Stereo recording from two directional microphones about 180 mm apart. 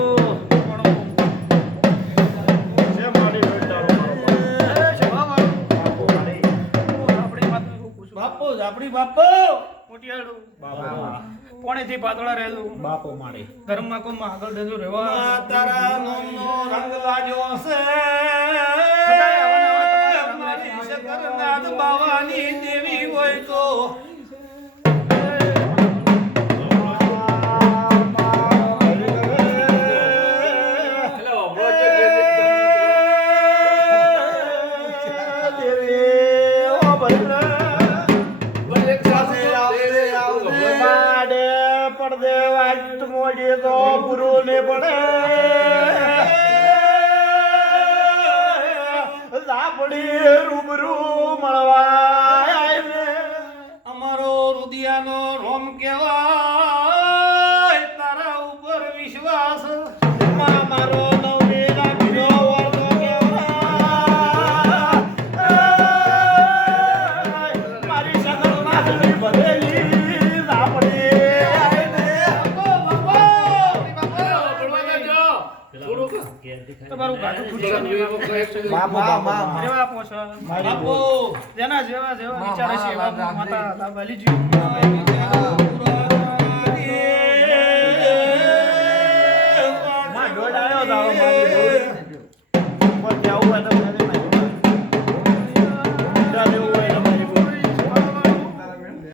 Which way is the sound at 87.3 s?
40° right (ahead or behind).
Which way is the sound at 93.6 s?
30° right (ahead or behind).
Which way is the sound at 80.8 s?
30° right (ahead or behind).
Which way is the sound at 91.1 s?
40° right (ahead or behind).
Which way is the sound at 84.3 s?
30° right (ahead or behind).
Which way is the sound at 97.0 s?
30° right (ahead or behind).